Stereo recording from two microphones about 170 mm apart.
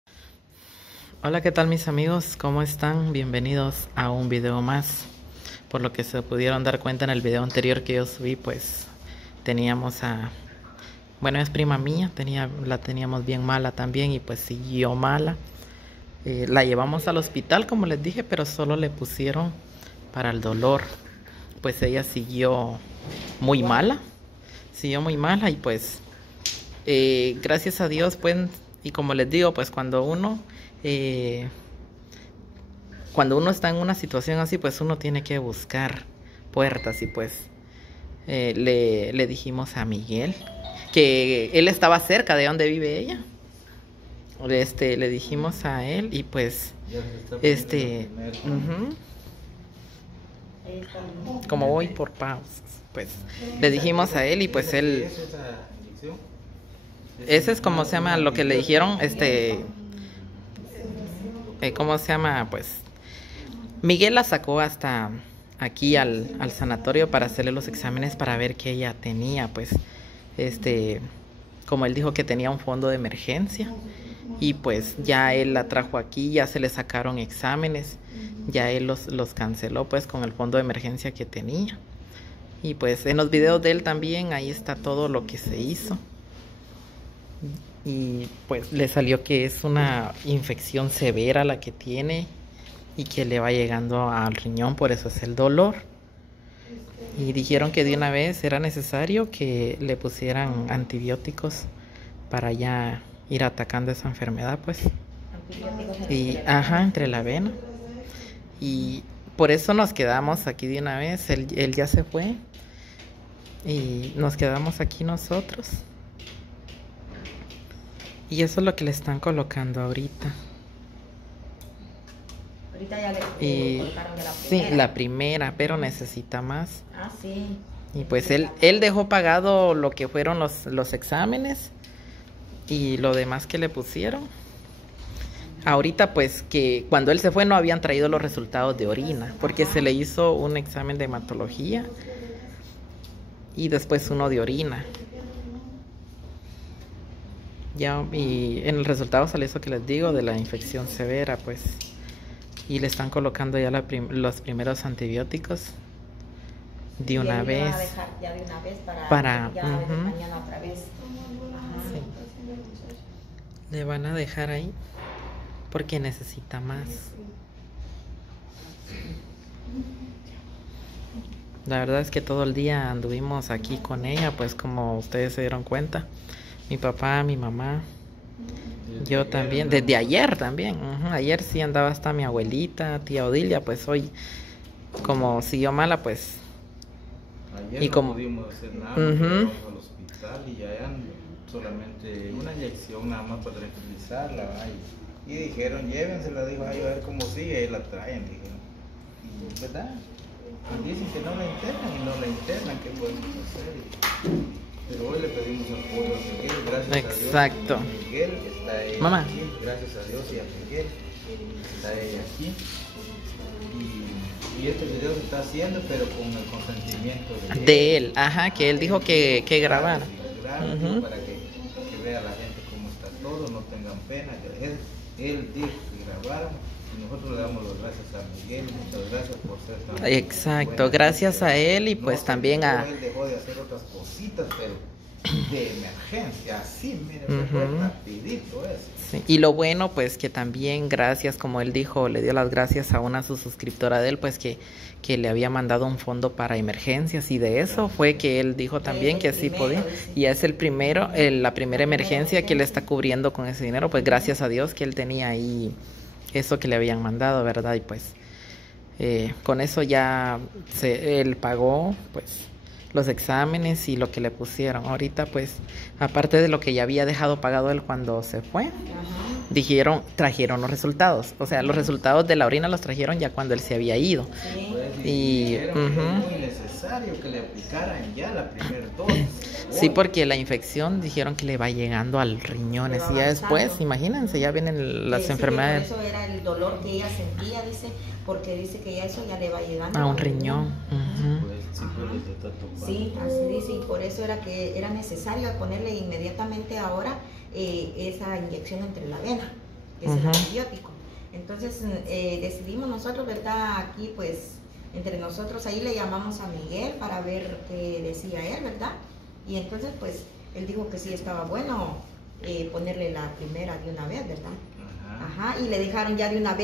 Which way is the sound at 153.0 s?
10° left (ahead or behind).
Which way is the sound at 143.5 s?
15° left (ahead or behind).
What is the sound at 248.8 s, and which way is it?
Speech, centre (ahead or behind).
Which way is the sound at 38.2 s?
10° left (ahead or behind).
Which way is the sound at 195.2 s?
20° right (ahead or behind).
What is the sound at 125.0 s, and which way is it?
A woman's voice, 10° left (ahead or behind).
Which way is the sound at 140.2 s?
10° left (ahead or behind).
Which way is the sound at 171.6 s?
5° left (ahead or behind).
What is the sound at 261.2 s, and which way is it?
Speech, 20° right (ahead or behind).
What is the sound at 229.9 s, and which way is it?
Speech, centre (ahead or behind).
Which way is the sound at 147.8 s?
10° left (ahead or behind).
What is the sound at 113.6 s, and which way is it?
A woman's voice, 10° left (ahead or behind).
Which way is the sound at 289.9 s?
10° right (ahead or behind).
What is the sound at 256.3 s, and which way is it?
Speech, 5° left (ahead or behind).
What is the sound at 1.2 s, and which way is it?
Speech, centre (ahead or behind).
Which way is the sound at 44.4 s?
10° left (ahead or behind).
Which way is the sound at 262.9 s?
10° right (ahead or behind).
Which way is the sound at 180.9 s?
10° left (ahead or behind).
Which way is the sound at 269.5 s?
5° right (ahead or behind).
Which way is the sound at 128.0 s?
5° left (ahead or behind).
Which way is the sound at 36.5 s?
10° right (ahead or behind).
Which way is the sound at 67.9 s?
5° left (ahead or behind).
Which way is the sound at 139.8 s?
Centre (ahead or behind).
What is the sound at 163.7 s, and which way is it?
Speech, centre (ahead or behind).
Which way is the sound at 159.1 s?
10° left (ahead or behind).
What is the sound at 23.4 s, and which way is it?
Speech, 5° left (ahead or behind).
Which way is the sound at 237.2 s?
5° left (ahead or behind).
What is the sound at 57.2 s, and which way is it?
Speech, centre (ahead or behind).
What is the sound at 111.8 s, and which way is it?
Speech, 25° right (ahead or behind).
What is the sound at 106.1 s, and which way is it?
Speech, 10° left (ahead or behind).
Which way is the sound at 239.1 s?
5° left (ahead or behind).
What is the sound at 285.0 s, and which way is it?
Speech, centre (ahead or behind).